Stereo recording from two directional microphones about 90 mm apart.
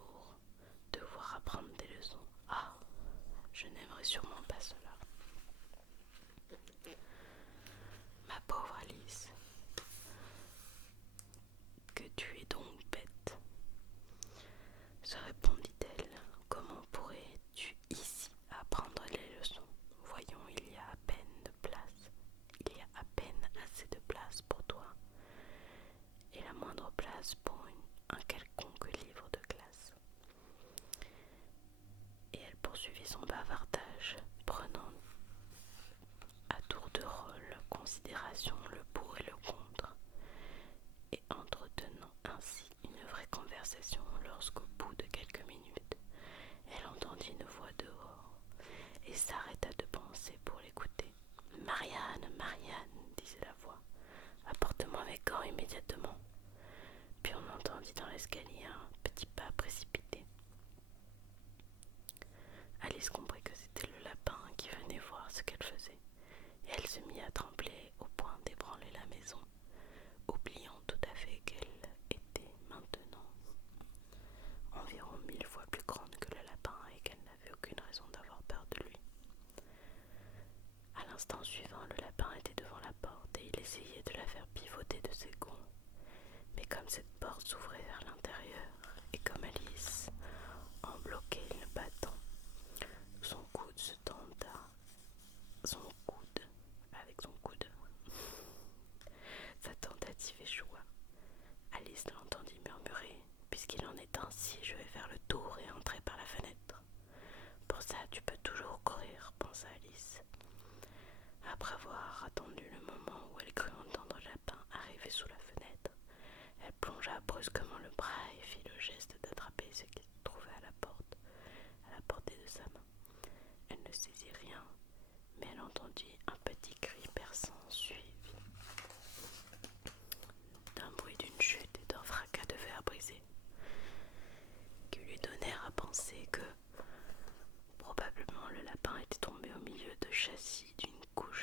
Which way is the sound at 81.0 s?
10° left (ahead or behind).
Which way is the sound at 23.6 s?
5° right (ahead or behind).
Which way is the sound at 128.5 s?
35° left (ahead or behind).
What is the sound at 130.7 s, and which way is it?
Whispering, 45° left (ahead or behind).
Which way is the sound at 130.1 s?
20° left (ahead or behind).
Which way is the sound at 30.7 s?
10° right (ahead or behind).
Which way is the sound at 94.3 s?
30° left (ahead or behind).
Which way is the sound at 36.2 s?
15° right (ahead or behind).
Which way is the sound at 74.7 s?
25° left (ahead or behind).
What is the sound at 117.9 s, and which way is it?
Whispering, 15° left (ahead or behind).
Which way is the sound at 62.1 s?
10° right (ahead or behind).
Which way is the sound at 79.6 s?
15° left (ahead or behind).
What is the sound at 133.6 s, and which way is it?
Snort, centre (ahead or behind).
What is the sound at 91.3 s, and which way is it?
Whispering, 20° left (ahead or behind).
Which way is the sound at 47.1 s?
15° right (ahead or behind).